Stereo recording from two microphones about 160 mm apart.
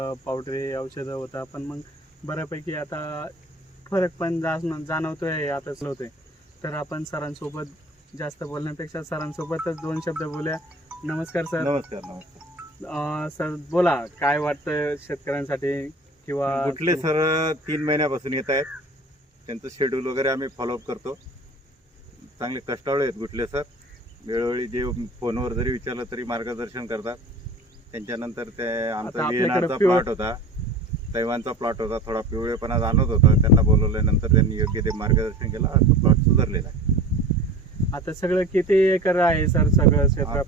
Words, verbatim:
पावडरी औषधं होता, पण मग बऱ्यापैकी आता फरक पण जाण जाणवतोय आता होतोय. तर आपण सरांसोबत जास्त बोलण्यापेक्षा सरांसोबतच दोन शब्द बोलूया. नमस्कार सर. नमस्कार. नमस्कार सर. बोला, काय वाटतं शेतकऱ्यांसाठी किंवा कुठले सर तीन महिन्यापासून येत आहेत, त्यांचं शेड्यूल वगैरे आम्ही फॉलोअप करतो. चांगले कष्टाळू आहेत गुटले सर. वेळोवेळी जे फोनवर जरी विचारलं तरी मार्गदर्शन करतात. त्यांच्यानंतर ते आमचा विएनआरचा प्लॉट होता, तैवानचा प्लॉट होता, थोडा पिवळेपणा जाणवत होता. त्यांना बोलवल्यानंतर त्यांनी योग्य ते मार्गदर्शन केलं. आता प्लॉट सुधारलेला आहे. आता सगळं किती एकर आहे सर सगळं क्षेत्र?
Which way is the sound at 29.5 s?
40° right (ahead or behind).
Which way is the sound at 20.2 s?
20° right (ahead or behind).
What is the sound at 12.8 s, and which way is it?
Speech, 5° left (ahead or behind).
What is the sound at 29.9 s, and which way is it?
Speech, 20° right (ahead or behind).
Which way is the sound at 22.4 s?
25° right (ahead or behind).